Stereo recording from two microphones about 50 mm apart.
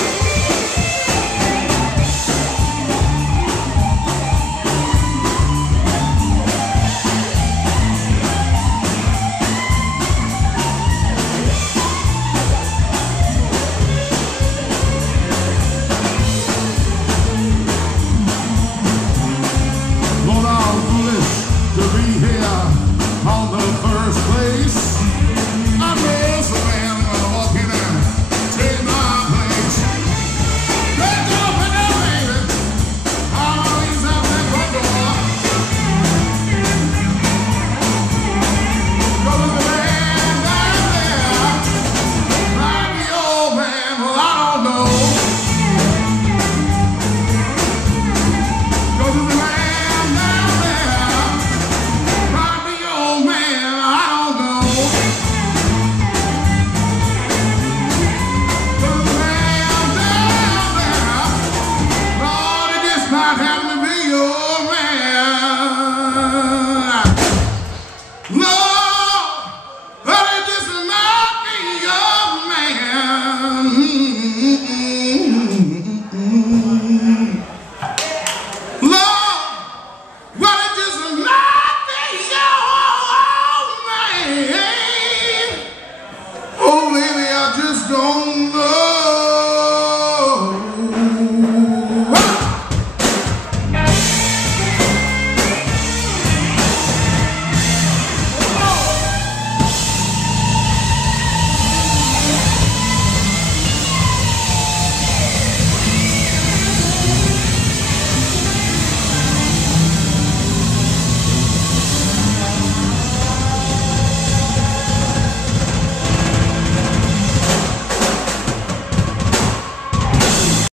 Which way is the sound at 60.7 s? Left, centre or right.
Centre.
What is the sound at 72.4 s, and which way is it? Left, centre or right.
Music, left.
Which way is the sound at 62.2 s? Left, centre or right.
Left.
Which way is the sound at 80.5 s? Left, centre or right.
Left.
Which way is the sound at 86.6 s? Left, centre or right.
Left.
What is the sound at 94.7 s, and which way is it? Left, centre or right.
Music, centre.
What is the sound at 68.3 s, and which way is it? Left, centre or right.
Singing, left.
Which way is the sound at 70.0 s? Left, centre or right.
Left.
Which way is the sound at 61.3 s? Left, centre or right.
Centre.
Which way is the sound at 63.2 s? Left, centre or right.
Left.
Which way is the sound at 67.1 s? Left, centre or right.
Centre.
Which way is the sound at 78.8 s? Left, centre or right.
Left.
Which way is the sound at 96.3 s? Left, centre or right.
Centre.